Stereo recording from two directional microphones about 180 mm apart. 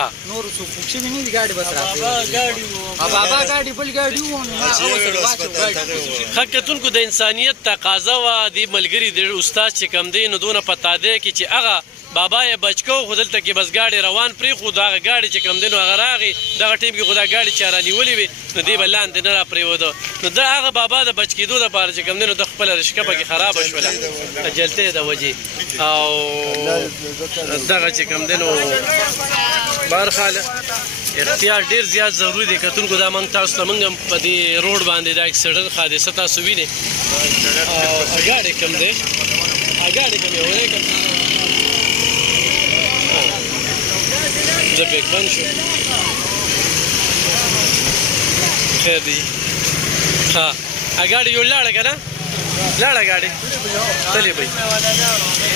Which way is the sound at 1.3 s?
30° right (ahead or behind).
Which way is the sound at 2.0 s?
Centre (ahead or behind).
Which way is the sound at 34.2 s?
35° right (ahead or behind).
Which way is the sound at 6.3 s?
5° right (ahead or behind).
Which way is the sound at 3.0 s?
30° right (ahead or behind).